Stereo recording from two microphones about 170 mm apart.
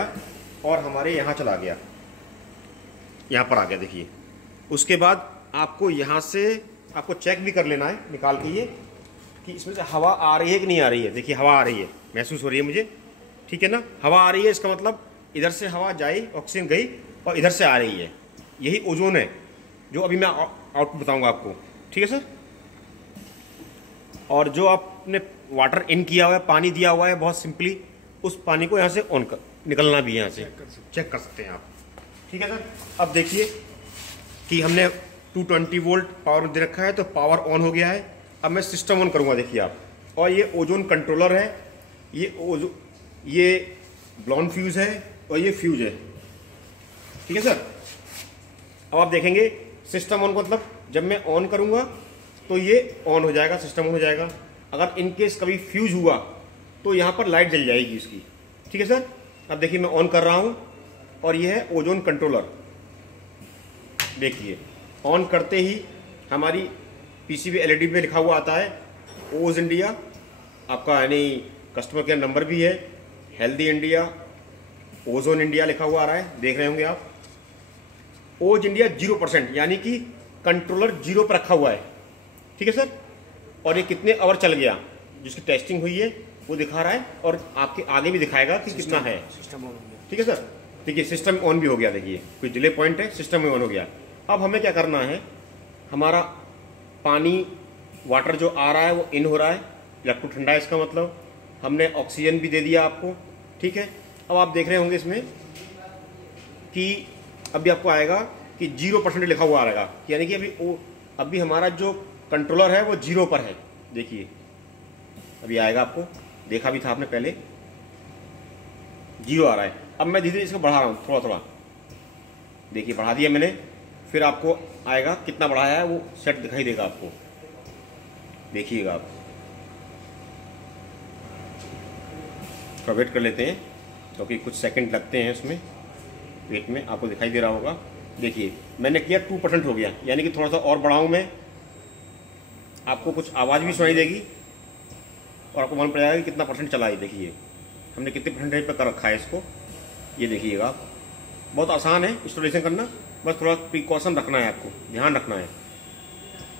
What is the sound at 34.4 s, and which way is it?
A man's voice, 70° left (ahead or behind).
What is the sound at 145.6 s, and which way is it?
A man's voice, 45° left (ahead or behind).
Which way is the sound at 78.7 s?
40° left (ahead or behind).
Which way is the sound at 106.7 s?
50° left (ahead or behind).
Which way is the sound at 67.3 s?
45° left (ahead or behind).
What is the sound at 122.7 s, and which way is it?
A man's voice, 55° left (ahead or behind).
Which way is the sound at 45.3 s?
60° left (ahead or behind).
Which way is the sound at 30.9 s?
60° left (ahead or behind).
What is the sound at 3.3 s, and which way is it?
A man's voice, 65° left (ahead or behind).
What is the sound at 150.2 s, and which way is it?
A man's voice, 50° left (ahead or behind).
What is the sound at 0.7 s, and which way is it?
Speech, 45° left (ahead or behind).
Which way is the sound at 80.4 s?
55° left (ahead or behind).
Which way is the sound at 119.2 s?
45° left (ahead or behind).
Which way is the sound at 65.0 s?
45° left (ahead or behind).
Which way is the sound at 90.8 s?
45° left (ahead or behind).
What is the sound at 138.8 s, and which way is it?
A man's voice, 40° left (ahead or behind).